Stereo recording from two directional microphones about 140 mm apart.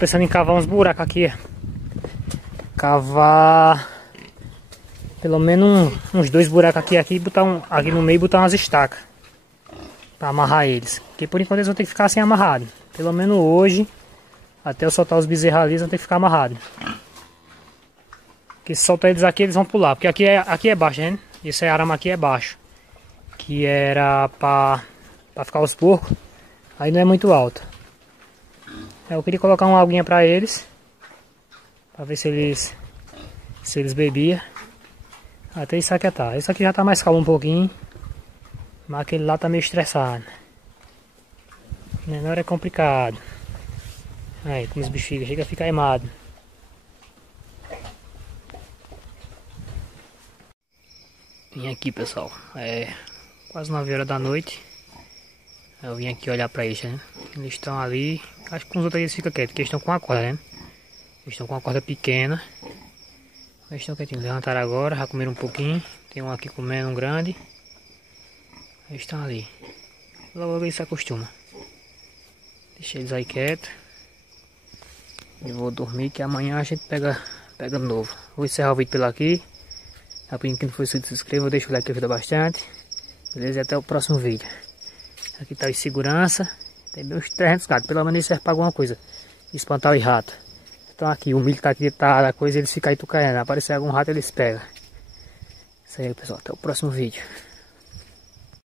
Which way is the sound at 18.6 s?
20° left (ahead or behind).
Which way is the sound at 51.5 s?
5° left (ahead or behind).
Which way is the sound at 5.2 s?
30° left (ahead or behind).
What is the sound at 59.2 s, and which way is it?
Speech, centre (ahead or behind).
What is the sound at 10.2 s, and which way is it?
Speech, 25° left (ahead or behind).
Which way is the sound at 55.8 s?
5° left (ahead or behind).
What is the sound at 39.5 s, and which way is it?
Speech, 15° left (ahead or behind).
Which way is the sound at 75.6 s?
5° left (ahead or behind).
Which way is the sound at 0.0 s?
15° left (ahead or behind).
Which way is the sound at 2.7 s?
25° left (ahead or behind).